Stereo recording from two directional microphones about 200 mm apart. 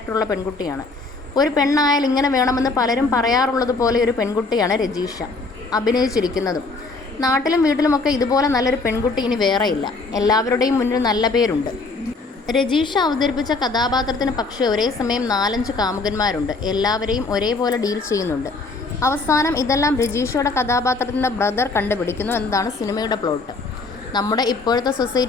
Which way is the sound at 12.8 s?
20° left (ahead or behind).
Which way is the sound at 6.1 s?
5° right (ahead or behind).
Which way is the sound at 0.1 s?
20° left (ahead or behind).